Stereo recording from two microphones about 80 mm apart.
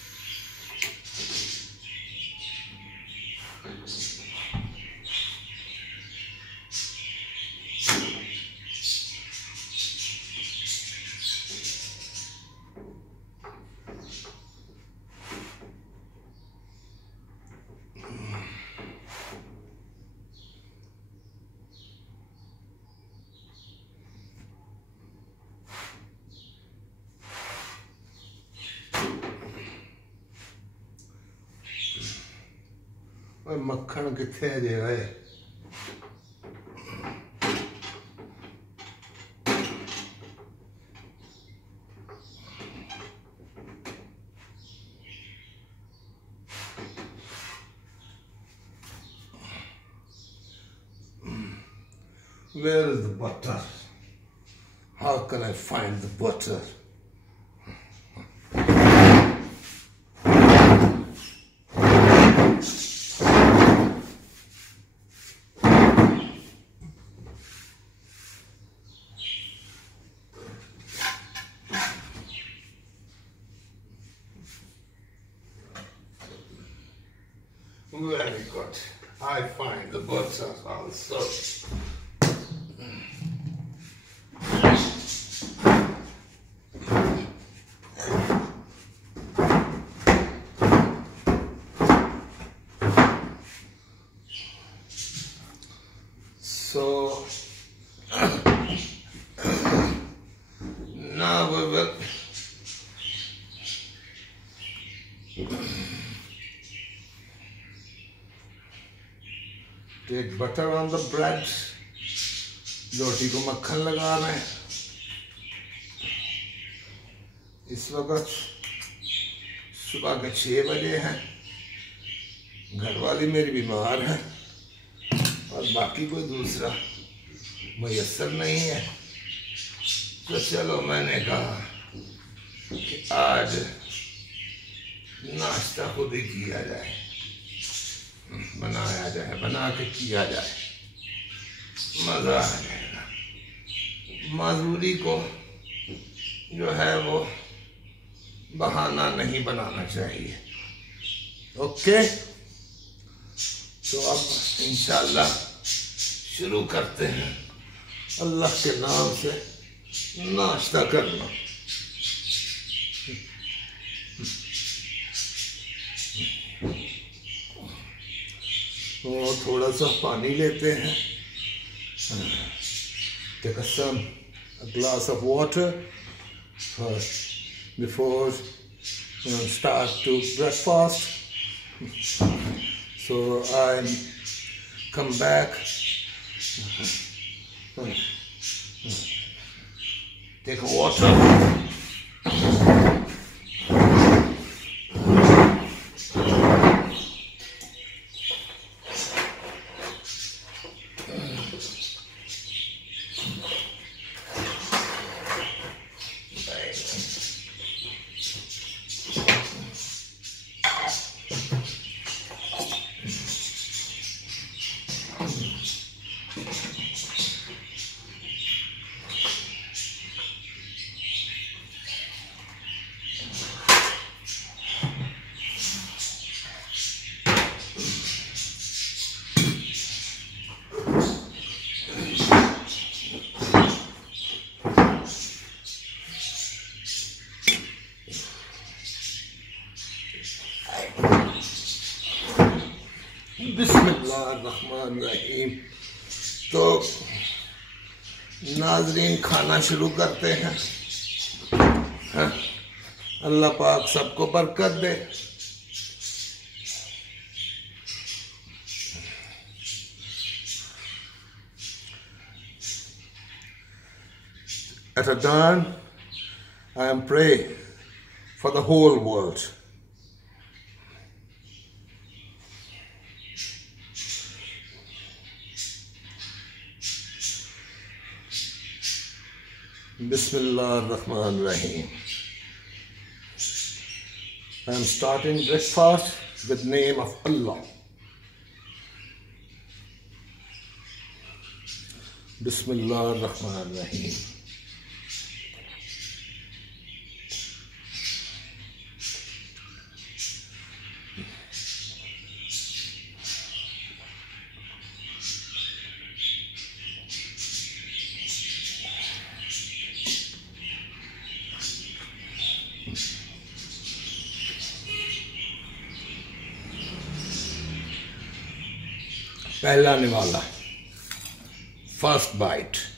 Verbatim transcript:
मक्खन किथे जे ओए Where is the butter? How can I find the butter? Very good. I find the butter also. So now we will take butter on the bread. रोटी को मक्खन लगा रहे हैं इस वक्त सुबह के छः बजे हैं। घरवाली मेरी बीमार है और बाकी कोई दूसरा मुयस्सर नहीं है, तो चलो मैंने कहा कि आज नाश्ता खुद ही किया जाए, बनाया जाए, बना के किया जाए, मज़ा आ जाएगा। मजदूरी को जो है वो बहाना नहीं बनाना चाहिए। ओके, तो अब इंशाल्लाह शुरू करते हैं अल्लाह के नाम से नाश्ता करना। और थोड़ा सा पानी लेते हैं। Take a some a glass of water. first before you know, start to breakfast. So I come back, take a water. बिस्मिल्लाहिर्रहमानिर्रहीम। तो नाज़रीन खाना शुरू करते हैं। हाँ, अल्लाह पाक सबको बरकत दे। At a dawn, I am praying for the whole world. Bismillahirrahmanirrahim. I am starting breakfast with the name of Allah. Bismillahirrahmanirrahim. पहला निवाला, फर्स्ट बाइट।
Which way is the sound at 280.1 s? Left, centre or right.
Right.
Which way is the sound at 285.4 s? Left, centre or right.
Centre.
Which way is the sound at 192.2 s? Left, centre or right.
Centre.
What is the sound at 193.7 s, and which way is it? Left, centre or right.
Drawer open or close, centre.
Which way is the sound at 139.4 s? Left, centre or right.
Centre.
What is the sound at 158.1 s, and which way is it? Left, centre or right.
Speech, right.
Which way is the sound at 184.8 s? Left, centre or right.
Right.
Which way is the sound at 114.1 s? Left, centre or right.
Centre.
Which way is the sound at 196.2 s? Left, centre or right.
Centre.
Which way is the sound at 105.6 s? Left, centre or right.
Centre.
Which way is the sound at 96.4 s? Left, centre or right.
Right.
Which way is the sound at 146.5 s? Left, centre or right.
Centre.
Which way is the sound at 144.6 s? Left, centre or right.
Centre.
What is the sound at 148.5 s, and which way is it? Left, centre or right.
Speech, centre.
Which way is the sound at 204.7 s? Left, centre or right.
Centre.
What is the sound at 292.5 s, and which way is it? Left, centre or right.
Speech, right.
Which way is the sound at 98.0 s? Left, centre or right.
Right.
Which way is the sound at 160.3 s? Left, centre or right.
Right.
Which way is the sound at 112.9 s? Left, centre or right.
Centre.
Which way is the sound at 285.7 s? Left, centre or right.
Right.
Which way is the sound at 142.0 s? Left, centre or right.
Right.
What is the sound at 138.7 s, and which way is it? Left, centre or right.
Music, centre.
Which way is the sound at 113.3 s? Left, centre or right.
Right.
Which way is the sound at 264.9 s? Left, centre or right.
Right.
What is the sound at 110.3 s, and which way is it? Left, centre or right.
Speech, right.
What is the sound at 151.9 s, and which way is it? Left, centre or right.
Speech, right.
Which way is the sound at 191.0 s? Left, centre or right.
Right.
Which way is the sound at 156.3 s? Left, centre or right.
Centre.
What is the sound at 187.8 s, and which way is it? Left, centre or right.
Bird, right.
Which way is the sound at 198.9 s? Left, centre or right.
Centre.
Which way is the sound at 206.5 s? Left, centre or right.
Centre.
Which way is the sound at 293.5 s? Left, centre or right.
Centre.